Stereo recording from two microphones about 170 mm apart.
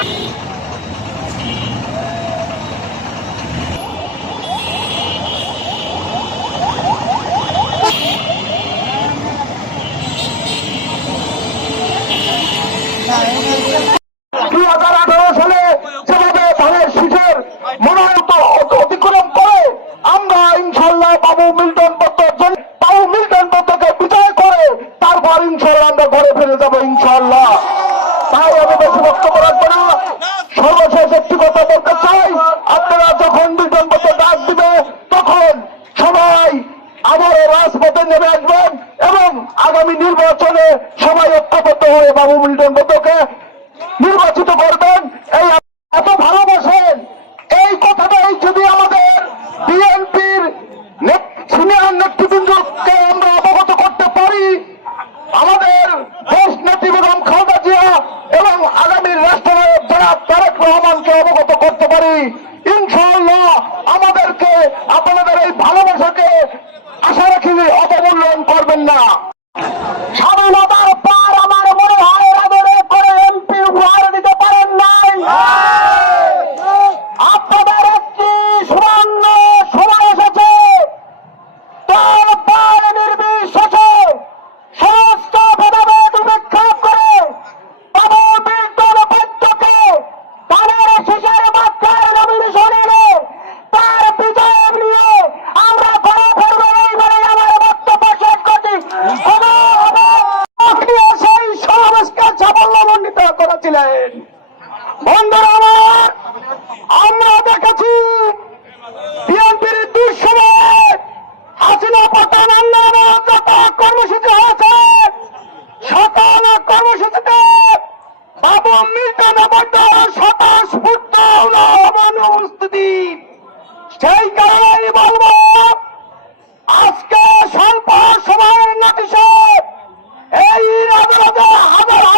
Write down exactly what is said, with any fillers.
দুই হাজার আঠারো সালে যেভাবে ধানের শীষের মনোনয়ন অতিক্রম করে আমরা ইনশাল্লাহ বাবু মিল্টন বদ্ধ বাবু মিল্টন বদ্ধকে বিজয় করে তারপর ইনশাল্লাহ আমরা ঘরে ফিরে যাবো ইনশাল্লাহ। তাই আমি বেশি বক্তব্য রাখবো না, সর্বশেষ একটি কথা বলতে চাই, আপনারা যখন মিল্টন বদ্ধ ডাক দিবে তখন সবাই আবারও রাজপথে নেমে আসবেন এবং আগামী নির্বাচনে সবাই ঐক্যবদ্ধ হয়ে বাবু মিল্টন বদ্ধকে নির্বাচিত করবেন। এই এত ভালোবাসেন এই কথাটাই যদি আমাদের বিএনপির সিনিয়র নেতৃবৃন্দকে আমরা অবগত করতে পারি, আমাদের দেশ নেত্রী বেগম খালেদা জিয়া এবং আগামী রাষ্ট্রনায়ক জনাব তারেক রহমানকে অবগত করতে পারি, ইনশাআল্লাহ আমাদেরকে আপনাদের এই ভালোবাসাকে আশা রাখি অবমূল্যায়ন করবেন না। স্বাধীনতার পর আমার মনে হয় আদরে করে এমপি উপহার দিতে পারেন নাই। আপনাদের একটি সুবর্ণ সময় এসেছে, তারপর নির্বিশেষে সমস্ত ভেদাভেদ উপেক্ষা করে বাবু মিল্টন বদ্ধকে ধানের শীষের মাত্রার নমিনেশন এনে তার বিজয় নিয়ে আমরা ঘরে ফিরব এই বলে আমার বক্তব্য শেষ করছি। সেই সমাবেশকে সাফল্যমণ্ডিত করেছিলেন। বন্ধুরা আমার, আমরা দেখেছি বিএনপির দুঃসময়ে হাসিনা পতন আন্দোলনে যত কর্মসূচি হয়েছে সকল কর্মসূচিতে বাবু মিল্টন বদ্ধ স্বতঃস্ফূর্ত অনুপস্থিতি। সেই কারণেই বলব আজকে স্বল্প সময়ের নাতিশে এই রাজরাজা হাজার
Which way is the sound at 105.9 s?
50° left (ahead or behind).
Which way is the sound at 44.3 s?
45° left (ahead or behind).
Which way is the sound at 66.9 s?
55° left (ahead or behind).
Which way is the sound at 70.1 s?
45° left (ahead or behind).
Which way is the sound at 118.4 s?
50° left (ahead or behind).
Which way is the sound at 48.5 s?
40° left (ahead or behind).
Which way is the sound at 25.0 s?
40° left (ahead or behind).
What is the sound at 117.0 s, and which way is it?
Chicken, 50° left (ahead or behind).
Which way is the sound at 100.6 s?
40° left (ahead or behind).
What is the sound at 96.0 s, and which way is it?
Fowl, 40° left (ahead or behind).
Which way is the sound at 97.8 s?
40° left (ahead or behind).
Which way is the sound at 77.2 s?
40° left (ahead or behind).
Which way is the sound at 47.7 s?
55° left (ahead or behind).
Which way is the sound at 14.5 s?
50° left (ahead or behind).